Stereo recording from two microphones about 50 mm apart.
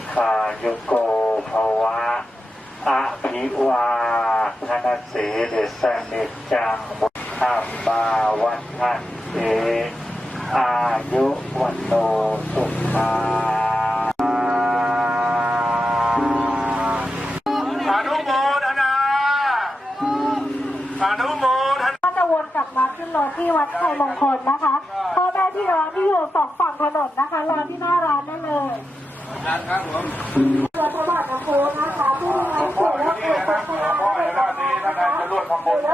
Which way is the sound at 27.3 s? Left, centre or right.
Left.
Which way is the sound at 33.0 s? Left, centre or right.
Right.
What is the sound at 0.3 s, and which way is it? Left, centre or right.
Speech, centre.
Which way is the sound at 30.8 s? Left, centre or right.
Right.